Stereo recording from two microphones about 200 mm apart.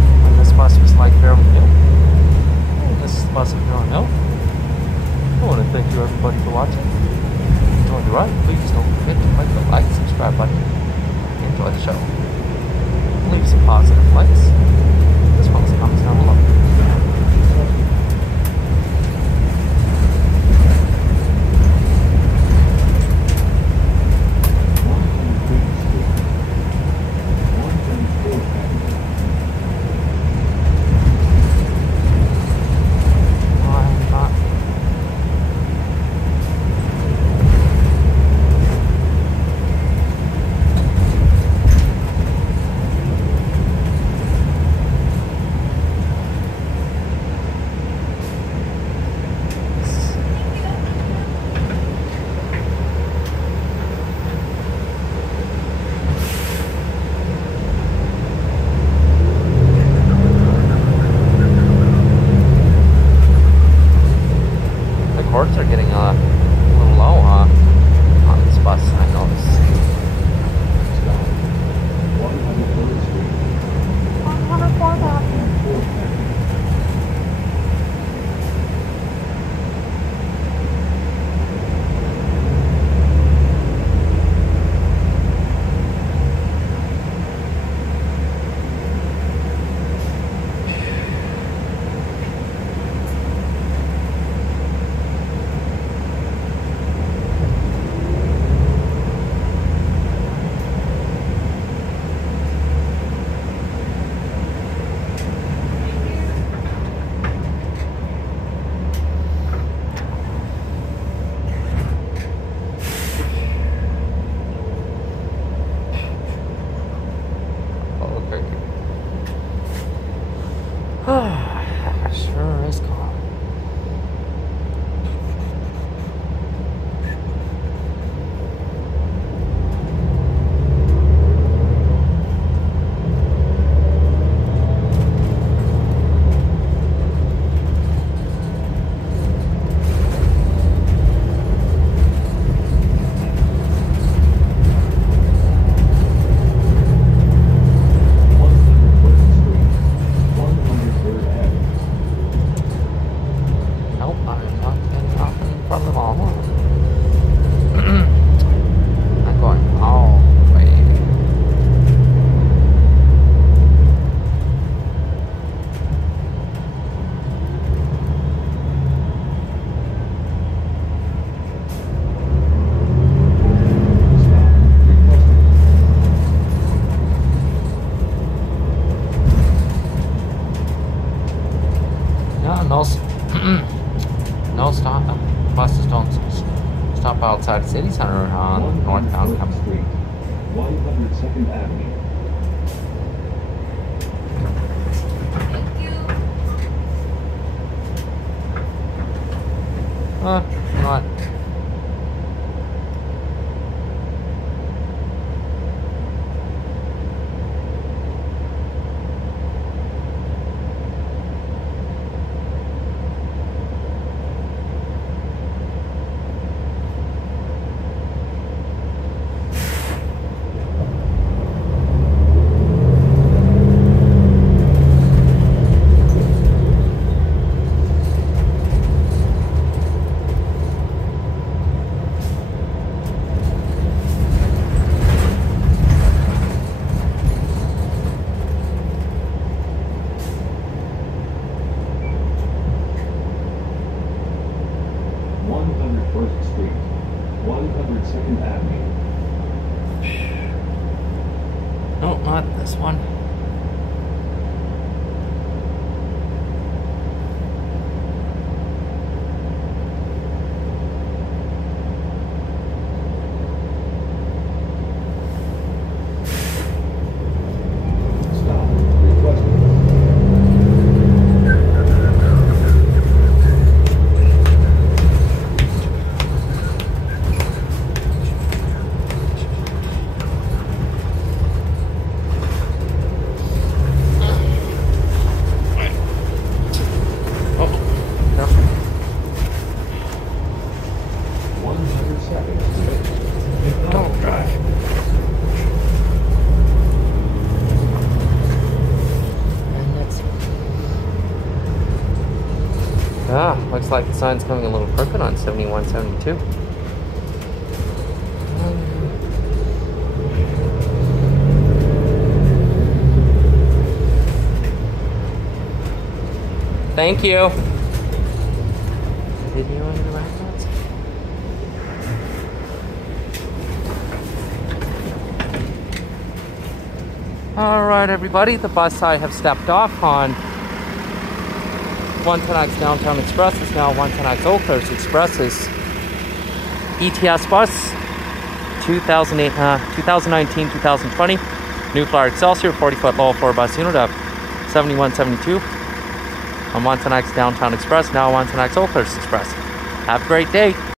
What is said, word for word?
And this bus was like Beverly Hill. Oh, this is the bus of Beverly Hill. I want to thank you everybody for watching. If you enjoyed the ride, please don't forget to click the like and subscribe button. Enjoy the show. Leave some positive likes, as well as comments down below. Cords are getting uh, a little low huh, on this bus, I noticed. one hundred fourth Avenue. Sure is calm. No, no stop. Buses don't stop outside City Center on northbound coming. one hundred second Avenue. À, rồi. Second Avenue. No, not this one. Ah, looks like the sign's coming a little crooked on seventy-one seventy-two. Thank you. Video on the right ones? Alright everybody, the bus I have stepped off on one ten X Downtown Express is now one ten X Old Coast Express is E T S bus two thousand eight, uh, twenty nineteen to twenty twenty. New Flyer Excelsior forty foot low floor bus unit of seventy-one seventy-two on one ten X Downtown Express, now one ten X Old Coast Express. Have a great day.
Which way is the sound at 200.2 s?
20° left (ahead or behind).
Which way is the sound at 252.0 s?
35° left (ahead or behind).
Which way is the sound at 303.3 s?
20° left (ahead or behind).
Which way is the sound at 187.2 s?
25° left (ahead or behind).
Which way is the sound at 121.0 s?
10° left (ahead or behind).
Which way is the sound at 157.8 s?
20° left (ahead or behind).